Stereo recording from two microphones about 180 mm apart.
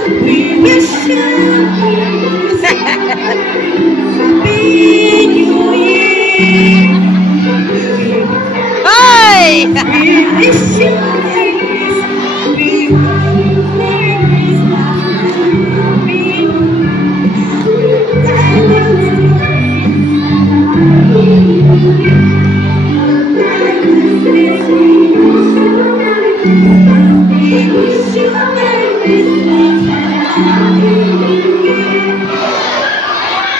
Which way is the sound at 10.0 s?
45° right (ahead or behind).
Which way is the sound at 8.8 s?
5° left (ahead or behind).